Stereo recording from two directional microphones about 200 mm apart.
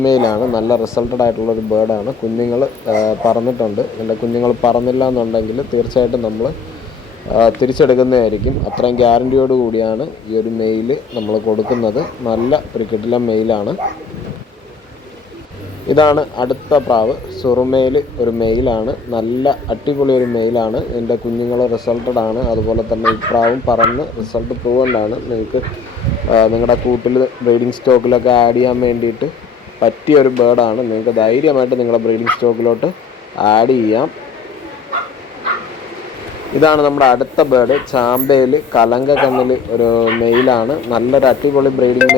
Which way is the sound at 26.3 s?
30° left (ahead or behind).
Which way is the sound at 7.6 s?
25° left (ahead or behind).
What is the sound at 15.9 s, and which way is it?
Speech, 20° left (ahead or behind).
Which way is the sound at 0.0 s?
20° left (ahead or behind).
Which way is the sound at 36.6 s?
20° left (ahead or behind).